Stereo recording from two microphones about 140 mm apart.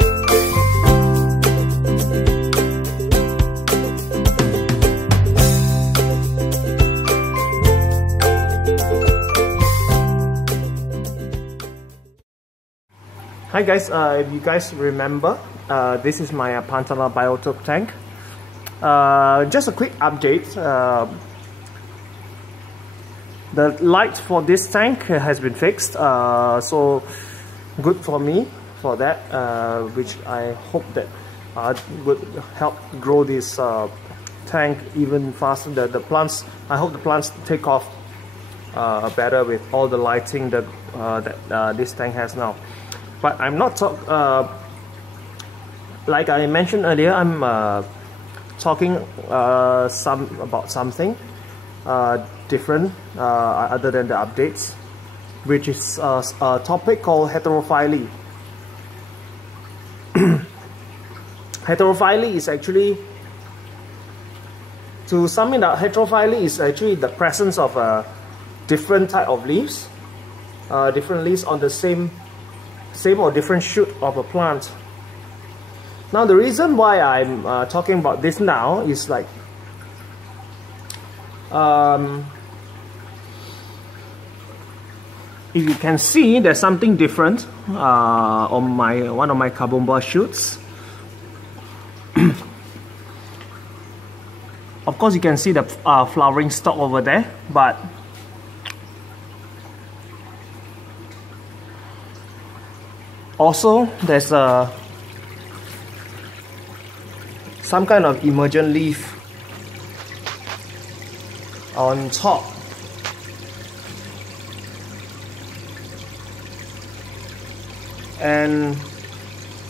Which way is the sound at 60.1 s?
15° left (ahead or behind).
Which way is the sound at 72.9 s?
25° left (ahead or behind).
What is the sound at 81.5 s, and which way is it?
Speech, 35° left (ahead or behind).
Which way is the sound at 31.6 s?
25° left (ahead or behind).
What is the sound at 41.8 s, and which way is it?
Speech, 20° left (ahead or behind).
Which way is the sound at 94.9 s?
5° left (ahead or behind).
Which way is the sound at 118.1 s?
5° left (ahead or behind).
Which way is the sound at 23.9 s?
10° left (ahead or behind).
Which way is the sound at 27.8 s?
25° left (ahead or behind).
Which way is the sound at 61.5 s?
25° left (ahead or behind).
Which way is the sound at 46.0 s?
25° left (ahead or behind).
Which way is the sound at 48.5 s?
5° left (ahead or behind).